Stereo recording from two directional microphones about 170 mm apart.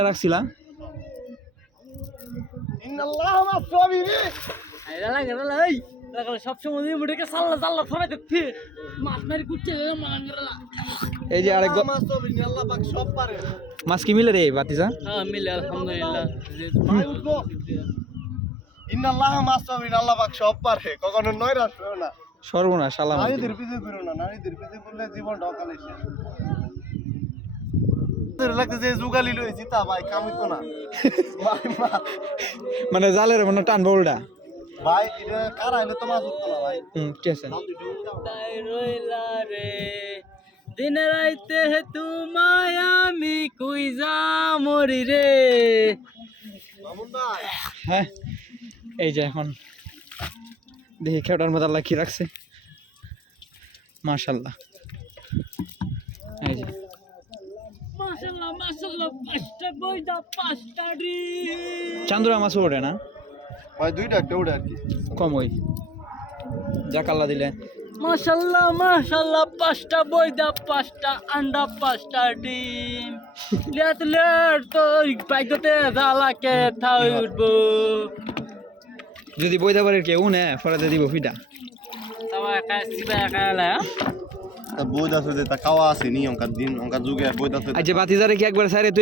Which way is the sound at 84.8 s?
25° right (ahead or behind).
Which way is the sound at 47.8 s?
45° right (ahead or behind).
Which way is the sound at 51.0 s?
30° right (ahead or behind).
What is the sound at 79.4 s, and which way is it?
Speech, 45° right (ahead or behind).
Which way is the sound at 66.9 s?
30° right (ahead or behind).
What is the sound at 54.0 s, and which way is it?
Speech, 50° right (ahead or behind).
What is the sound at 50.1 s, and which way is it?
Water, 10° left (ahead or behind).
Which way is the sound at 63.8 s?
60° right (ahead or behind).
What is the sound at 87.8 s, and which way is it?
Speech, 55° right (ahead or behind).